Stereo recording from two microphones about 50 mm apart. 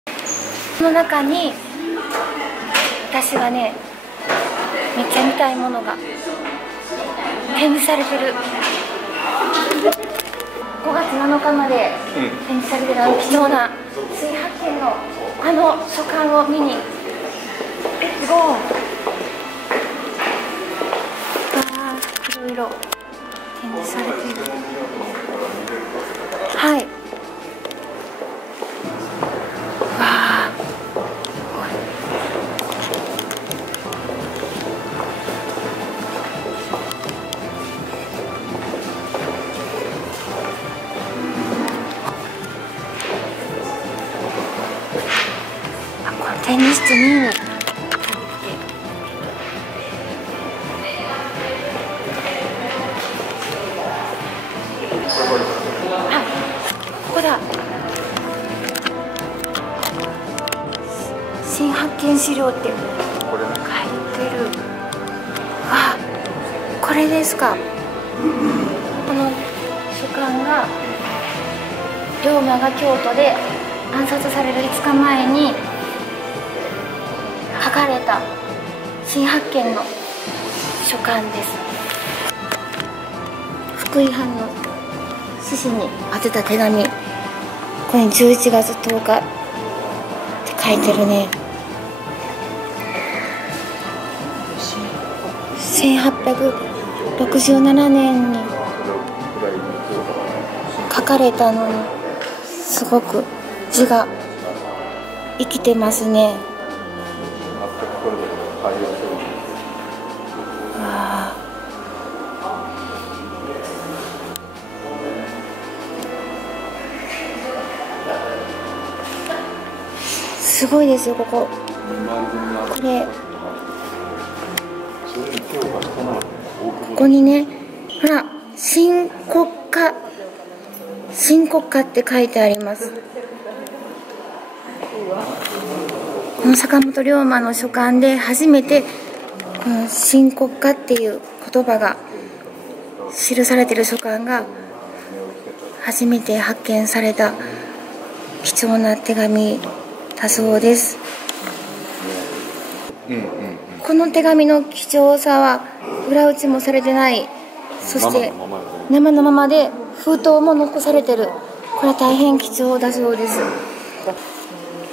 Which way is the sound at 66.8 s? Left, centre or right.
Centre.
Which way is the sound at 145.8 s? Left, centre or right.
Centre.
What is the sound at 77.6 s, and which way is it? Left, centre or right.
Music, left.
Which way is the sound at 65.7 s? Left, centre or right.
Centre.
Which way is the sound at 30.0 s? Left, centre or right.
Centre.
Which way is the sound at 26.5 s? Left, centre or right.
Centre.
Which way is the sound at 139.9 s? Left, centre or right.
Centre.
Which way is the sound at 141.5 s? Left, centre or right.
Centre.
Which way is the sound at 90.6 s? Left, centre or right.
Centre.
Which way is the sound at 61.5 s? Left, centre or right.
Centre.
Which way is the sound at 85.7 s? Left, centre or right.
Centre.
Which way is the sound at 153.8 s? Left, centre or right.
Centre.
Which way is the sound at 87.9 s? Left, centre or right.
Centre.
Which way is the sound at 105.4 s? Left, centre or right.
Centre.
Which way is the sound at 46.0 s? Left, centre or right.
Centre.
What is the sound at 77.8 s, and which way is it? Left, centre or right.
A woman's voice, centre.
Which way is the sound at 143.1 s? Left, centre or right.
Centre.